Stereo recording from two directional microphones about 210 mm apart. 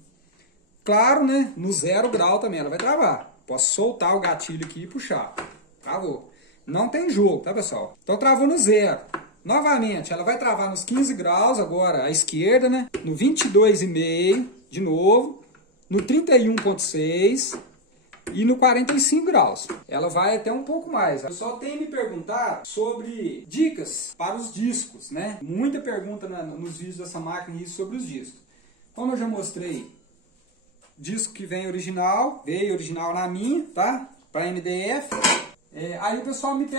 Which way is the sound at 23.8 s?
35° left (ahead or behind).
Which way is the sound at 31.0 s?
50° left (ahead or behind).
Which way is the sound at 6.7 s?
55° left (ahead or behind).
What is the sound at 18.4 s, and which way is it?
Speech, 50° left (ahead or behind).